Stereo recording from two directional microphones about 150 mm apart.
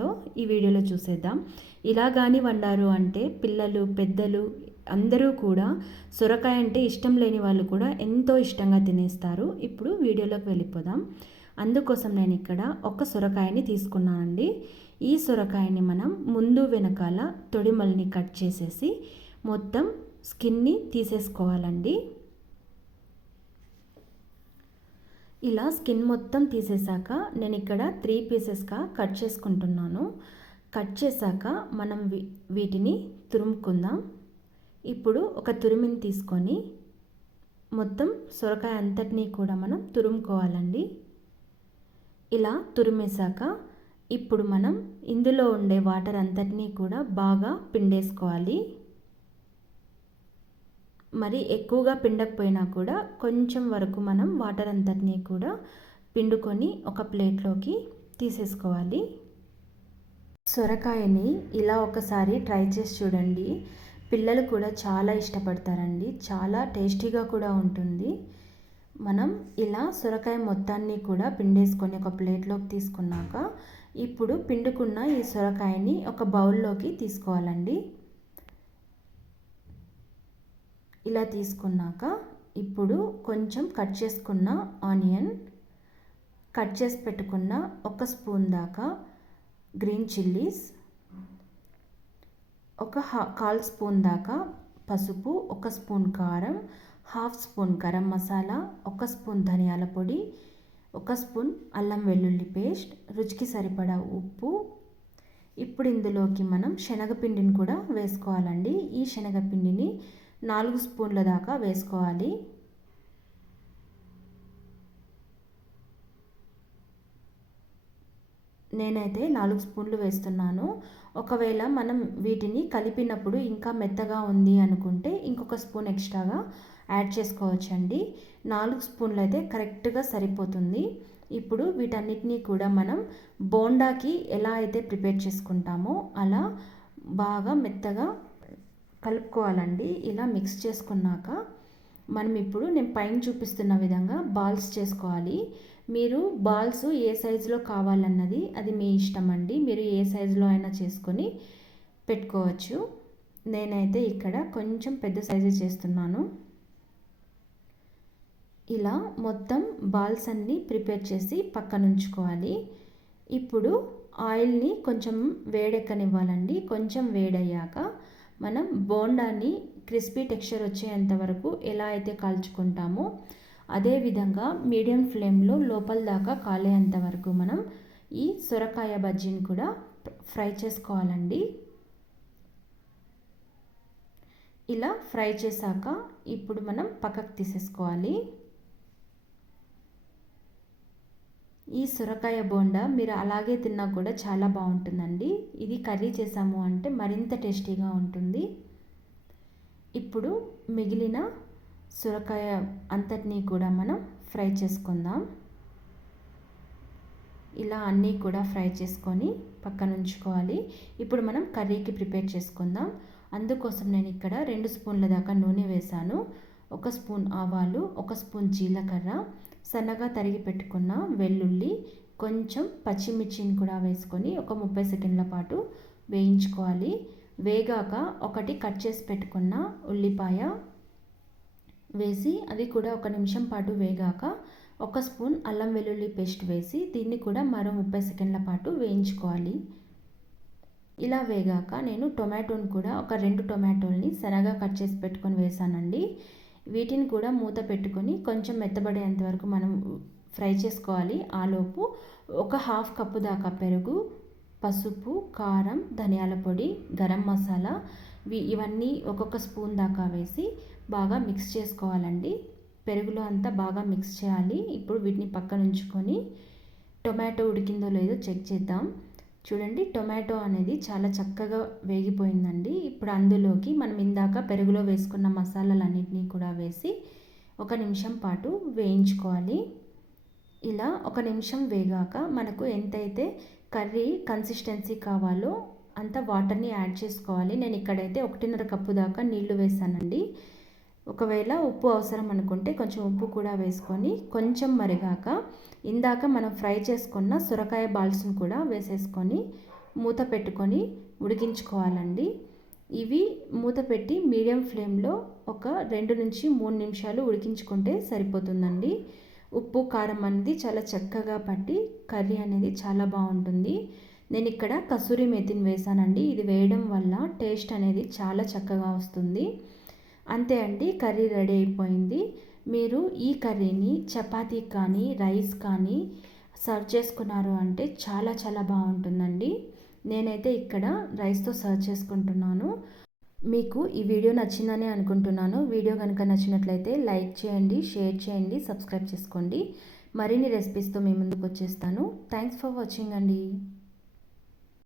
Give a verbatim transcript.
ఈ వీడియోలో చూసేద్దాం. ఇలా కానీ వండారు అంటే పిల్లలు పెద్దలు అందరూ కూడా సొరకాయ అంటే ఇష్టం లేని వాళ్ళు కూడా ఎంతో ఇష్టంగా తినేస్తారు. ఇప్పుడు వీడియోలోకి వెళ్ళిపోదాం. అందుకోసం నేను ఇక్కడ ఒక సొరకాయని తీసుకున్నానండి. ఈ సొరకాయని మనం ముందు వెనకాల తొడిమల్ని కట్ చేసేసి మొత్తం స్కిన్ని తీసేసుకోవాలండి. ఇలా స్కిన్ మొత్తం తీసేసాక నేను ఇక్కడ త్రీ పీసెస్గా కట్ చేసుకుంటున్నాను. కట్ చేశాక మనం వీటిని తురుముకుందాం. ఇప్పుడు ఒక తురిమిని తీసుకొని మొత్తం సొరకాయ అంతటినీ కూడా మనం తురుముకోవాలండి. ఇలా తురిమేశాక ఇప్పుడు మనం ఇందులో ఉండే వాటర్ అంతటినీ కూడా బాగా పిండేసుకోవాలి. మరి ఎక్కువగా పిండకపోయినా కూడా కొంచెం వరకు మనం వాటర్ అంతటినీ కూడా పిండుకొని ఒక ప్లేట్లోకి తీసేసుకోవాలి. సొరకాయని ఇలా ఒకసారి ట్రై చేసి చూడండి. పిల్లలు కూడా చాలా ఇష్టపడతారండి. చాలా టేస్టీగా కూడా ఉంటుంది. మనం ఇలా సొరకాయ మొత్తాన్ని కూడా పిండేసుకొని ఒక ప్లేట్లోకి తీసుకున్నాక ఇప్పుడు పిండుకున్న ఈ సొరకాయని ఒక బౌల్లోకి తీసుకోవాలండి. ఇలా తీసుకున్నాక ఇప్పుడు కొంచెం కట్ చేసుకున్న ఆనియన్, కట్ చేసి పెట్టుకున్న ఒక స్పూన్ దాకా గ్రీన్ చిల్లీస్, ఒక కాల్ స్పూన్ దాకా పసుపు, ఒక స్పూన్ కారం, హాఫ్ స్పూన్ గరం మసాలా, ఒక స్పూన్ ధనియాల పొడి, ఒక స్పూన్ అల్లం వెల్లుల్లి పేస్ట్, రుచికి సరిపడా ఉప్పు. ఇప్పుడు ఇందులోకి మనం శనగపిండిని కూడా వేసుకోవాలండి. ఈ శనగపిండిని నాలుగు స్పూన్ల దాకా వేసుకోవాలి. నేనైతే నాలుగు స్పూన్లు వేస్తున్నాను. ఒకవేళ మనం వీటిని కలిపినప్పుడు ఇంకా మెత్తగా ఉంది అనుకుంటే ఇంకొక స్పూన్ ఎక్స్ట్రాగా యాడ్ చేసుకోవచ్చండి. నాలుగు స్పూన్లు అయితే కరెక్ట్గా సరిపోతుంది. ఇప్పుడు వీటన్నిటినీ కూడా మనం బోండాకి ఎలా అయితే ప్రిపేర్ చేసుకుంటామో అలా బాగా మెత్తగా కలుపుకోవాలండి. ఇలా మిక్స్ చేసుకున్నాక మనం ఇప్పుడు నేను పైన చూపిస్తున్న విధంగా బాల్స్ చేసుకోవాలి. మీరు బాల్స్ ఏ సైజులో కావాలన్నది అది మీ ఇష్టం అండి. మీరు ఏ సైజులో అయినా చేసుకొని పెట్టుకోవచ్చు. నేనైతే ఇక్కడ కొంచెం పెద్ద సైజు చేస్తున్నాను. ఇలా మొత్తం బాల్స్ అన్నీ ప్రిపేర్ చేసి పక్కన ఉంచుకోవాలి. ఇప్పుడు ఆయిల్ని కొంచెం వేడెక్కనివ్వాలండి. కొంచెం వేడయ్యాక మనం బోండాన్ని క్రిస్పీ టెక్స్చర్ వచ్చేంత వరకు ఎలా అయితే కాల్చుకుంటామో అదేవిధంగా మీడియం ఫ్లేమ్లో లోపల దాకా కాలేంత వరకు మనం ఈ సొరకాయ బజ్జీని కూడా ఫ్రై చేసుకోవాలండి. ఇలా ఫ్రై చేశాక ఇప్పుడు మనం పక్కకు తీసేసుకోవాలి. ఈ సొరకాయ బోండా మీరు అలాగే తిన్నా కూడా చాలా బాగుంటుందండి. ఇది కర్రీ చేసాము అంటే మరింత టేస్టీగా ఉంటుంది. ఇప్పుడు మిగిలిన సొరకాయ అంతటినీ కూడా మనం ఫ్రై చేసుకుందాం. ఇలా అన్నీ కూడా ఫ్రై చేసుకొని పక్కన ఉంచుకోవాలి. ఇప్పుడు మనం కర్రీకి ప్రిపేర్ చేసుకుందాం. అందుకోసం నేను ఇక్కడ రెండు స్పూన్ల దాకా నూనె వేసాను. ఒక స్పూన్ ఆవాలు, ఒక స్పూన్ జీలకర్ర, సన్నగా తరిగి పెట్టుకున్న వెల్లుల్లి, కొంచెం పచ్చిమిర్చిని కూడా వేసుకొని ఒక ముప్పై సెకండ్ల పాటు వేయించుకోవాలి. వేగాక ఒకటి కట్ చేసి పెట్టుకున్న ఉల్లిపాయ వేసి అది కూడా ఒక నిమిషం పాటు వేగాక ఒక స్పూన్ అల్లం వెల్లుల్లి పేస్ట్ వేసి దీన్ని కూడా మరో ముప్పై సెకండ్ల పాటు వేయించుకోవాలి. ఇలా వేగాక నేను టొమాటోని కూడా ఒక రెండు టొమాటోల్ని సన్నగా కట్ చేసి పెట్టుకొని వేసానండి. వీటిని కూడా మూత పెట్టుకొని కొంచెం మెత్తబడేంత వరకు మనం ఫ్రై చేసుకోవాలి. ఆలోపు ఒక హాఫ్ కప్పు దాకా పెరుగు, పసుపు, కారం, ధనియాల పొడి, గరం మసాలా ఇవన్నీ ఒక్కొక్క స్పూన్ దాకా వేసి బాగా మిక్స్ చేసుకోవాలండి. పెరుగులో అంతా బాగా మిక్స్ చేయాలి. ఇప్పుడు వీటిని పక్కన ఉంచుకొని టొమాటో ఉడికిందో లేదో చెక్ చేద్దాం. చూడండి, టొమాటో అనేది చాలా చక్కగా వేగిపోయిందండి. ఇప్పుడు అందులోకి మనం ఇందాక పెరుగులో వేసుకున్న మసాలాలన్నింటినీ కూడా వేసి ఒక నిమిషం పాటు వేయించుకోవాలి. ఇలా ఒక నిమిషం వేగాక మనకు ఎంతైతే కర్రీ కన్సిస్టెన్సీ కావాలో అంత వాటర్ని యాడ్ చేసుకోవాలి. నేను ఇక్కడైతే ఒకటిన్నర కప్పు దాకా నీళ్లు వేసానండి. ఒకవేళ ఉప్పు అవసరం అనుకుంటే కొంచెం ఉప్పు కూడా వేసుకొని కొంచెం మరిగాక ఇందాక మనం ఫ్రై చేసుకున్న సొరకాయ బాల్స్ని కూడా వేసేసుకొని మూత పెట్టుకొని ఉడికించుకోవాలండి. ఇవి మూత పెట్టి మీడియం ఫ్లేమ్లో ఒక రెండు నుంచి మూడు నిమిషాలు ఉడికించుకుంటే సరిపోతుందండి. ఉప్పు కారం అనేది చాలా చక్కగా పట్టి కర్రీ అనేది చాలా బాగుంటుంది. నేను ఇక్కడ కసూరి మేతిని వేసానండి. ఇది వేయడం వల్ల టేస్ట్ అనేది చాలా చక్కగా వస్తుంది. అంతే అండి, కర్రీ రెడీ అయిపోయింది. మీరు ఈ కర్రీని చపాతీ కానీ రైస్ కానీ సర్వ్ చేసుకున్నారు అంటే చాలా చాలా బాగుంటుందండి. నేనైతే ఇక్కడ రైస్తో సర్వ్ చేసుకుంటున్నాను. మీకు ఈ వీడియో నచ్చిందని అనుకుంటున్నాను. వీడియో కనుక నచ్చినట్లయితే లైక్ చేయండి, షేర్ చేయండి, సబ్స్క్రైబ్ చేసుకోండి. మరిన్ని రెసిపీస్తో మీ ముందుకు వచ్చేస్తాను. థ్యాంక్స్ ఫర్ వాచింగ్ అండి.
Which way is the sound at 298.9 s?
20° left (ahead or behind).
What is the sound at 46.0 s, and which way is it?
A woman's voice, 15° right (ahead or behind).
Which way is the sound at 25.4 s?
20° right (ahead or behind).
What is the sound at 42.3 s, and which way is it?
A woman's voice, 20° right (ahead or behind).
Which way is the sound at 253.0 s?
30° left (ahead or behind).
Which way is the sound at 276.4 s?
25° left (ahead or behind).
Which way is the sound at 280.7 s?
20° left (ahead or behind).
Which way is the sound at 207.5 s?
20° left (ahead or behind).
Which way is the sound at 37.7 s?
15° right (ahead or behind).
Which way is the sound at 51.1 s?
15° right (ahead or behind).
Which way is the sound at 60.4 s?
15° left (ahead or behind).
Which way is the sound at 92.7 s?
15° left (ahead or behind).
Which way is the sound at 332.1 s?
15° left (ahead or behind).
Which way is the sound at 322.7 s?
30° left (ahead or behind).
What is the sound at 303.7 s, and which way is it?
A woman's voice, 20° left (ahead or behind).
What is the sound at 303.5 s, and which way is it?
A woman's voice, 35° left (ahead or behind).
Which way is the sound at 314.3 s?
25° left (ahead or behind).